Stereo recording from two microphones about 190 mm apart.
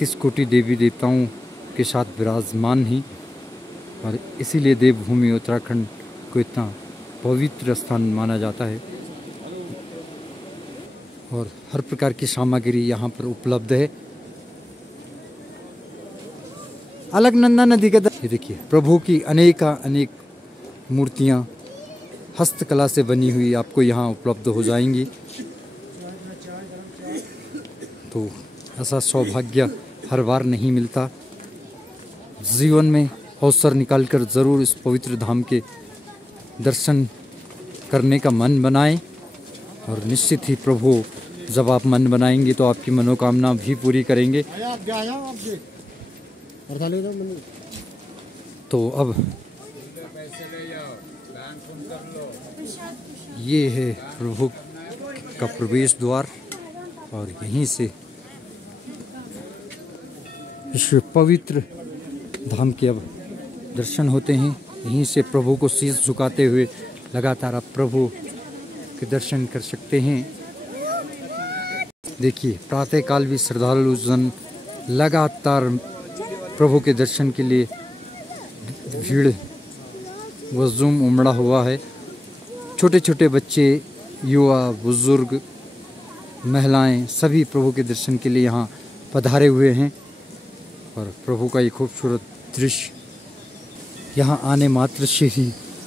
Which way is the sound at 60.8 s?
45° left (ahead or behind).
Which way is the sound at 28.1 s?
Centre (ahead or behind).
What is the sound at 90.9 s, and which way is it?
Speech, 5° left (ahead or behind).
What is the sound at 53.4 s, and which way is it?
Speech, 5° left (ahead or behind).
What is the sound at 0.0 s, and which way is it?
A man's voice, centre (ahead or behind).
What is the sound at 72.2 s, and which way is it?
Speech, centre (ahead or behind).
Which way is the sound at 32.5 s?
Centre (ahead or behind).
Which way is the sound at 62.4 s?
35° left (ahead or behind).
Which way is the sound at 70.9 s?
60° right (ahead or behind).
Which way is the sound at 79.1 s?
Centre (ahead or behind).